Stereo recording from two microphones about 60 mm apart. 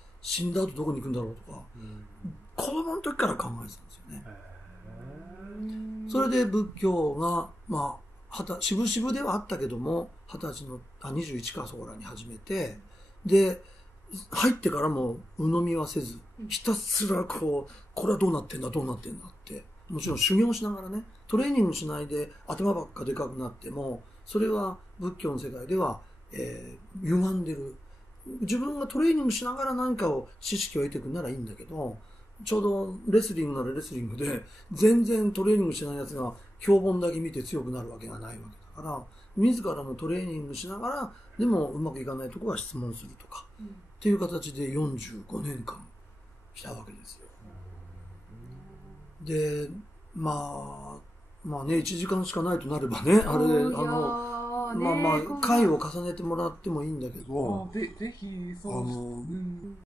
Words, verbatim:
死んだ後どこに行くんだろうとか、うん、子供の時から考えてたんですよね。それで仏教が、まあ、渋々ではあったけども二十歳のあにじゅういちかそこらに始めて、で入ってからも鵜呑みはせずひたすらこうこれはどうなってんだどうなってんだってもちろん修行しながらね、トレーニングしないで頭ばっかでかくなってもそれは仏教の世界では、えー、歪んでる。自分がトレーニングしながら何かを知識を得ていくならいいんだけど、ちょうどレスリングならレスリングで全然トレーニングしないやつが標本だけ見て強くなるわけがないわけだから、自らもトレーニングしながらでもうまくいかないところは質問するとか、うん、っていう形でよんじゅうごねんかんしたわけですよ。でまあまあねいちじかんしかないとなればね、あれあのまあまあ回を重ねてもらってもいいんだけど、ぜひそう、あの、うん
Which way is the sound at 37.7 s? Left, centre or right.
Centre.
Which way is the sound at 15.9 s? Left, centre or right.
Centre.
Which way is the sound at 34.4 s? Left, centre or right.
Centre.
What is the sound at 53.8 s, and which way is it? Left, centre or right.
Music, left.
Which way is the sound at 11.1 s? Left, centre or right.
Centre.